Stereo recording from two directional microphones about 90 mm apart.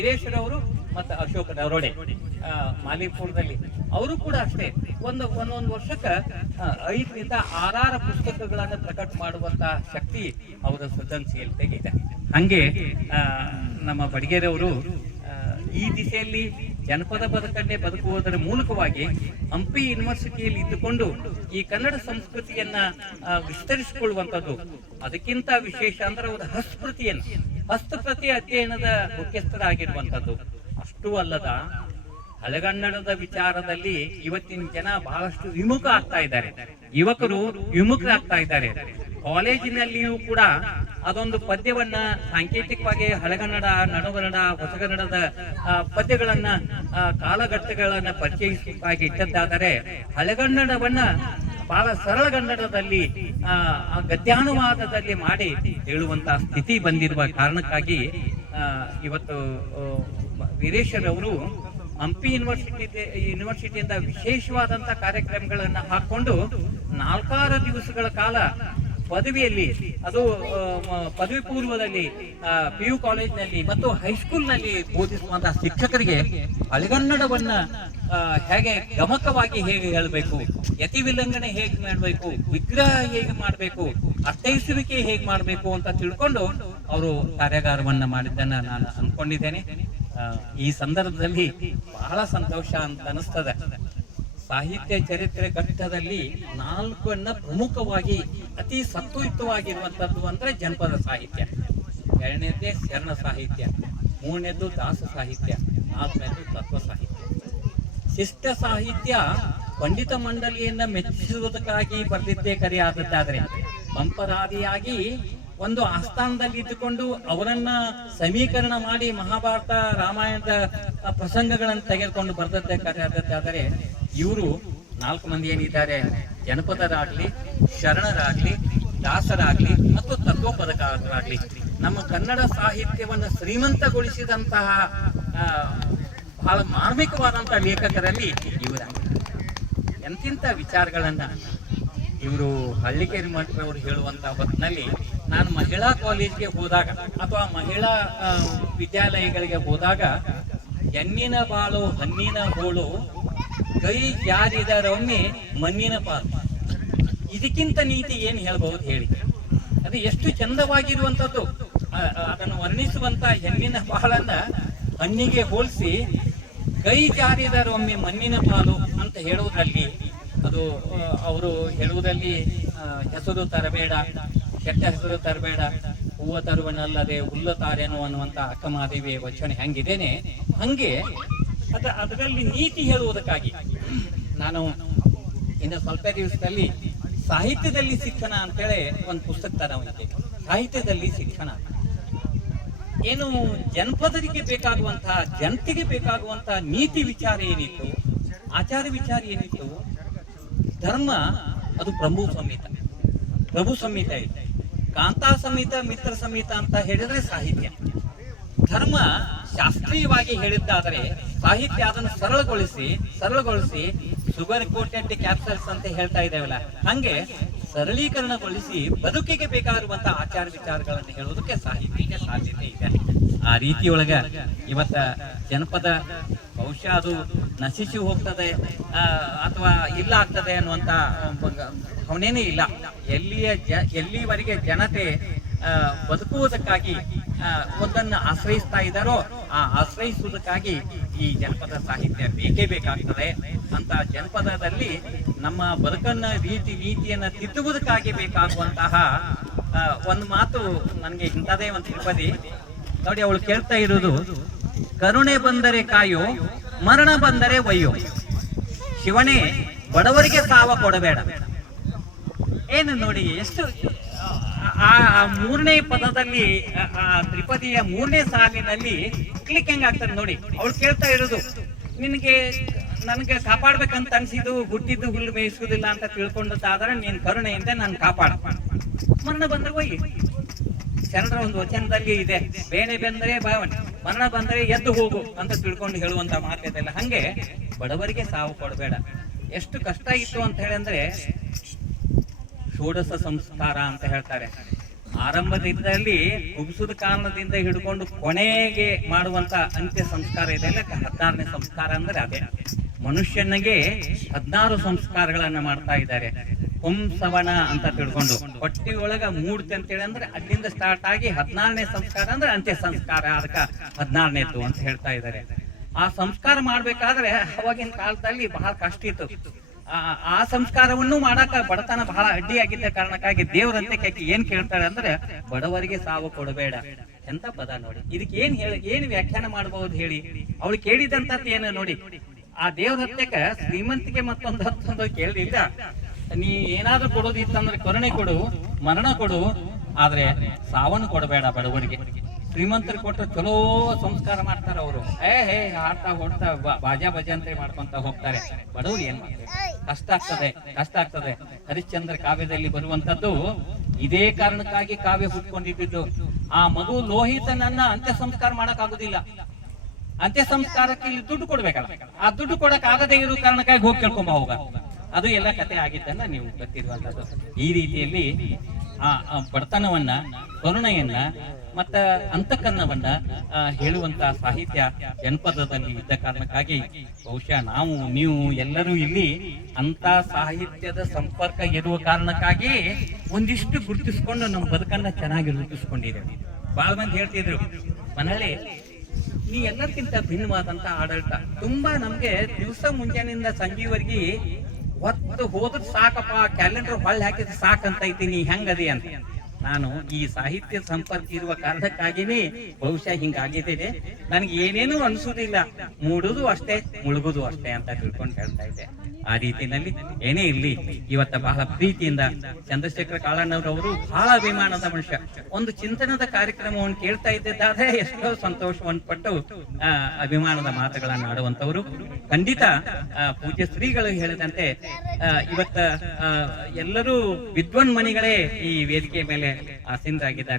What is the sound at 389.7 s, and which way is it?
A man's voice, 45° left (ahead or behind).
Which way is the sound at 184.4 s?
40° left (ahead or behind).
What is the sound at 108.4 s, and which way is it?
Speech, 40° left (ahead or behind).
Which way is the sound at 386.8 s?
35° left (ahead or behind).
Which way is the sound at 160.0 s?
35° left (ahead or behind).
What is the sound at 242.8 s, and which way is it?
Speech, 20° left (ahead or behind).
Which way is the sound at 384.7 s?
20° left (ahead or behind).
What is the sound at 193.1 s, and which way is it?
A man's voice, 35° left (ahead or behind).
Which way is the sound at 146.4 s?
35° left (ahead or behind).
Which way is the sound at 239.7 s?
20° left (ahead or behind).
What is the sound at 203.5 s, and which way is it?
A man's voice, 40° left (ahead or behind).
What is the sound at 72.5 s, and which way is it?
A man's voice, 40° left (ahead or behind).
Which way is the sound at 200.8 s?
40° left (ahead or behind).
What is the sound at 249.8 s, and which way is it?
A man's voice, 15° left (ahead or behind).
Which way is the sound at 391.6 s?
40° left (ahead or behind).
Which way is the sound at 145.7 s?
15° left (ahead or behind).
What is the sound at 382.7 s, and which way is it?
A man's voice, 10° right (ahead or behind).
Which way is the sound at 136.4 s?
30° left (ahead or behind).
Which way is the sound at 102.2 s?
35° left (ahead or behind).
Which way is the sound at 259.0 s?
15° left (ahead or behind).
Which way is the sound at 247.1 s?
10° left (ahead or behind).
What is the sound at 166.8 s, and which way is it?
Speech, 40° left (ahead or behind).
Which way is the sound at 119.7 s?
40° left (ahead or behind).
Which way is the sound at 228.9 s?
30° left (ahead or behind).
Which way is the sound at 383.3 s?
20° right (ahead or behind).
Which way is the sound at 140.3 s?
25° left (ahead or behind).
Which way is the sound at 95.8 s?
45° left (ahead or behind).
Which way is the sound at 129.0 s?
20° left (ahead or behind).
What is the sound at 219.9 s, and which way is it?
A man's voice, 30° left (ahead or behind).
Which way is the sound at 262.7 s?
10° left (ahead or behind).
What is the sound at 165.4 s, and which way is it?
Speech, 25° left (ahead or behind).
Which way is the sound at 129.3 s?
30° left (ahead or behind).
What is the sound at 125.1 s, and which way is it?
A man's voice, 40° left (ahead or behind).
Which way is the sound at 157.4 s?
35° left (ahead or behind).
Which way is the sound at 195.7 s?
25° left (ahead or behind).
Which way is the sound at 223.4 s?
30° left (ahead or behind).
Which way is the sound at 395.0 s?
45° left (ahead or behind).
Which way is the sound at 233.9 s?
25° left (ahead or behind).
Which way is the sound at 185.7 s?
40° left (ahead or behind).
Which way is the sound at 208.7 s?
25° left (ahead or behind).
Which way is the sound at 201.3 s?
30° left (ahead or behind).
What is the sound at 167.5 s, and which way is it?
A man's voice, 35° left (ahead or behind).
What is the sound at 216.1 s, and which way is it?
Speech, 30° left (ahead or behind).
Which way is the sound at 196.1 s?
40° left (ahead or behind).